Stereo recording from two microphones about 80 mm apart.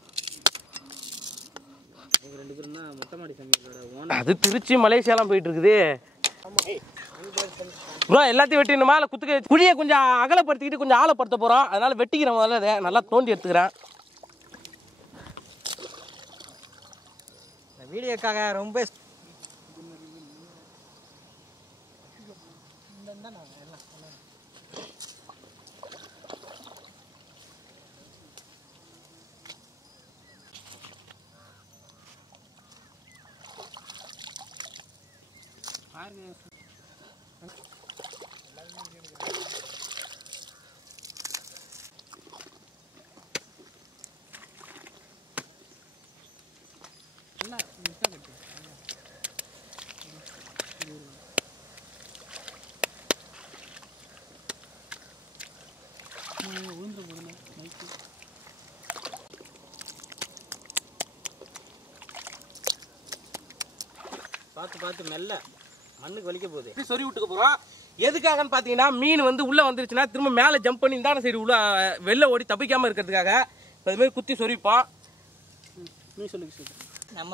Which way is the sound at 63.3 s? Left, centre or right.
Right.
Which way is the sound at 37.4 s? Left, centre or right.
Right.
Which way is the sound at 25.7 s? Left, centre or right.
Right.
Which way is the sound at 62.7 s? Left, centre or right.
Right.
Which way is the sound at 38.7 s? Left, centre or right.
Right.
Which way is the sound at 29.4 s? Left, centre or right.
Right.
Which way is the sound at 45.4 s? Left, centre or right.
Centre.